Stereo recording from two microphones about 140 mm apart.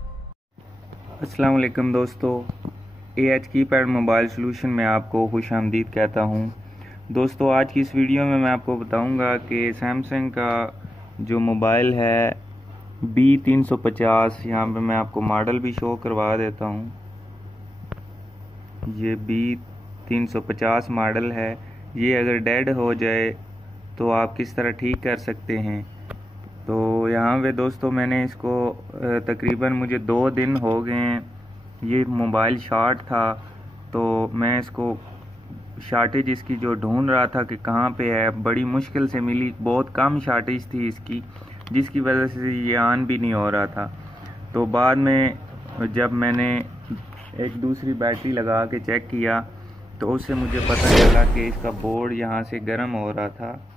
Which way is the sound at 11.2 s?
15° left (ahead or behind).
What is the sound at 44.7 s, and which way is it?
Speech, 30° right (ahead or behind).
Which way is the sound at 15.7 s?
Centre (ahead or behind).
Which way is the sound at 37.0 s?
35° right (ahead or behind).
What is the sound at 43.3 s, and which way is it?
Speech, 20° right (ahead or behind).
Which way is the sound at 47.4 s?
25° right (ahead or behind).